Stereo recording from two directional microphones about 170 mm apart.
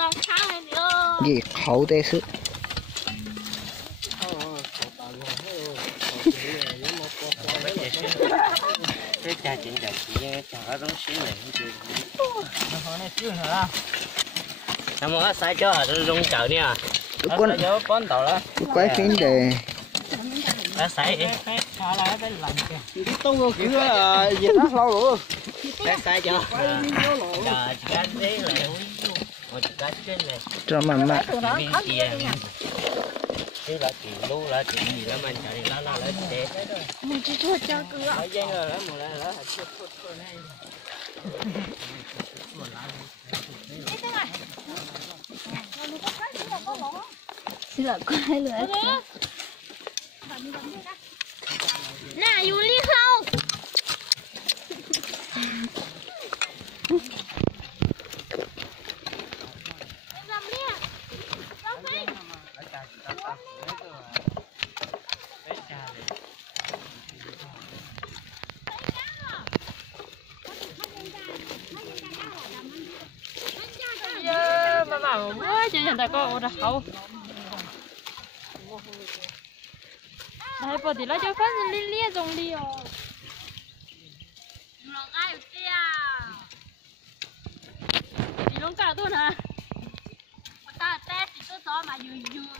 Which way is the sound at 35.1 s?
50° left (ahead or behind).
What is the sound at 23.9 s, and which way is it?
Speech, 15° left (ahead or behind).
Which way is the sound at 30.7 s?
Centre (ahead or behind).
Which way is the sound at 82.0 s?
25° right (ahead or behind).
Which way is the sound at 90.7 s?
5° left (ahead or behind).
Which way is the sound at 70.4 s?
30° left (ahead or behind).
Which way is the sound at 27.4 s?
50° left (ahead or behind).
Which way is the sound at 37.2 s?
50° right (ahead or behind).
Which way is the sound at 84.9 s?
90° left.